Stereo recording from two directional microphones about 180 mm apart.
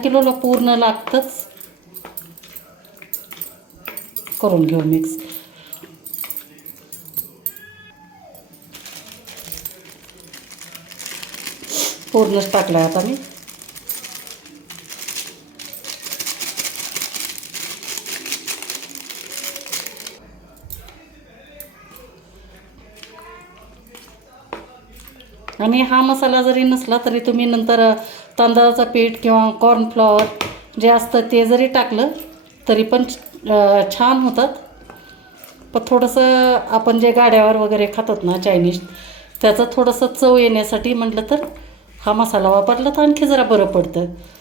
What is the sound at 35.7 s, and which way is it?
Speech, 35° right (ahead or behind).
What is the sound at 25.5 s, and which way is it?
Speech, 35° right (ahead or behind).